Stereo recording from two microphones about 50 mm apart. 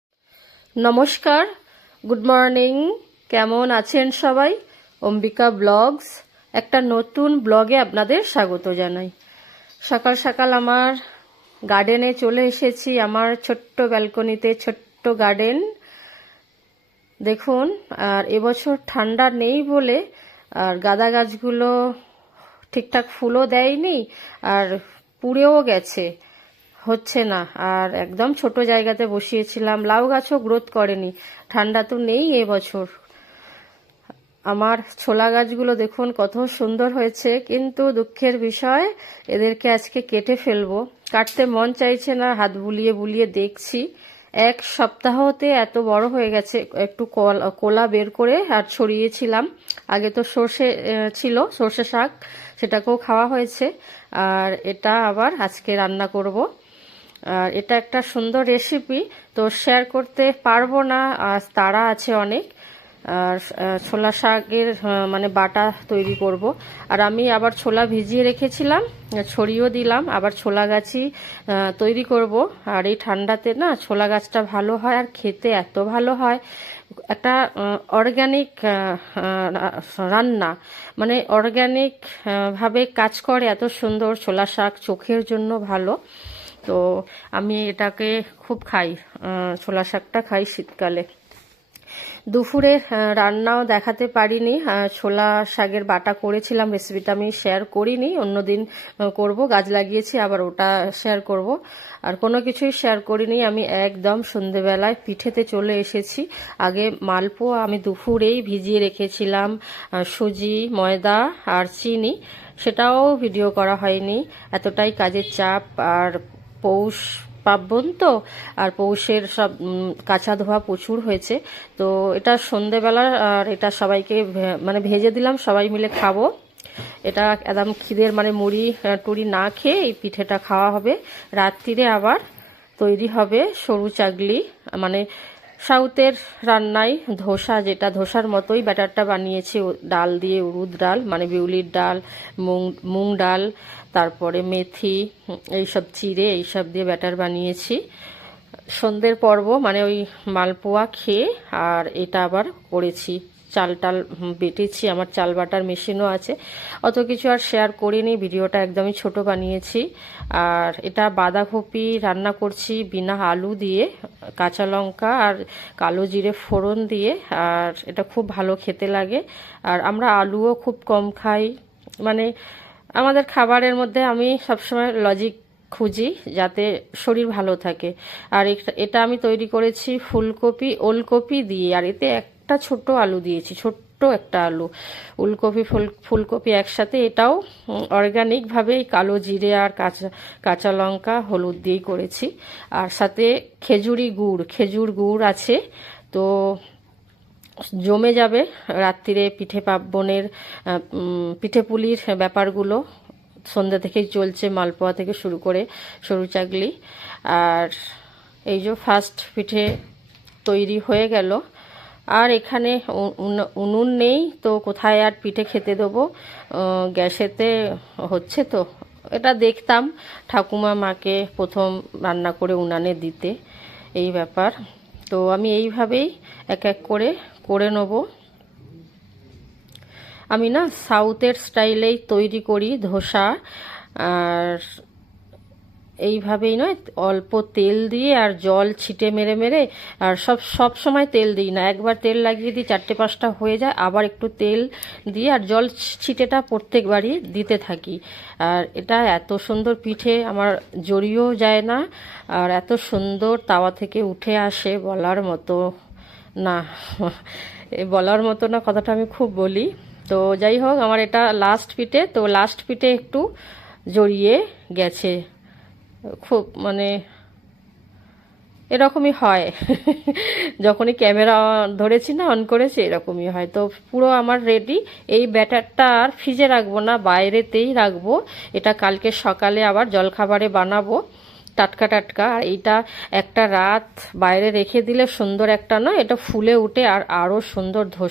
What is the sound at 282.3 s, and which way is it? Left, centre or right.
A woman's voice, right.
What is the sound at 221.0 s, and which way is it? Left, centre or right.
Speech, right.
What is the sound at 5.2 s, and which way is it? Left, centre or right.
Speech, right.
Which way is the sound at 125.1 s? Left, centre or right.
Right.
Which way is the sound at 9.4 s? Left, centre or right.
Right.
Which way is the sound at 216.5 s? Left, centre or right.
Centre.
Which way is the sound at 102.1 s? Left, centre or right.
Right.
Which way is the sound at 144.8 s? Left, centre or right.
Right.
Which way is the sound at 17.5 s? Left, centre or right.
Right.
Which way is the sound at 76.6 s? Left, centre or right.
Right.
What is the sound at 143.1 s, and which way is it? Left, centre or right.
A woman's voice, right.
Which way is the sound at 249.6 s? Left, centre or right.
Centre.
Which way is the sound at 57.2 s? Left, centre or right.
Right.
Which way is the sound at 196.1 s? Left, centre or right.
Right.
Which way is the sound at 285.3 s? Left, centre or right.
Right.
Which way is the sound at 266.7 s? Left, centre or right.
Right.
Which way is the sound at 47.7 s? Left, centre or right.
Right.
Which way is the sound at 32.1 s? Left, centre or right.
Right.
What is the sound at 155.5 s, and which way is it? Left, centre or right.
Speech, right.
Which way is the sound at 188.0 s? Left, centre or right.
Right.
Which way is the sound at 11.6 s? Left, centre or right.
Right.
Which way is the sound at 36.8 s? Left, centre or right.
Right.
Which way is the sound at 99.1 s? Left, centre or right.
Right.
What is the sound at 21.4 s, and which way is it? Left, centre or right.
A woman's voice, right.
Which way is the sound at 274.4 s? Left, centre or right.
Right.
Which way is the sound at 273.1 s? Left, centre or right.
Centre.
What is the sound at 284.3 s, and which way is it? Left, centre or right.
Speech, right.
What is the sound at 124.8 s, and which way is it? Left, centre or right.
Speech, right.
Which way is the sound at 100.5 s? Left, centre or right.
Right.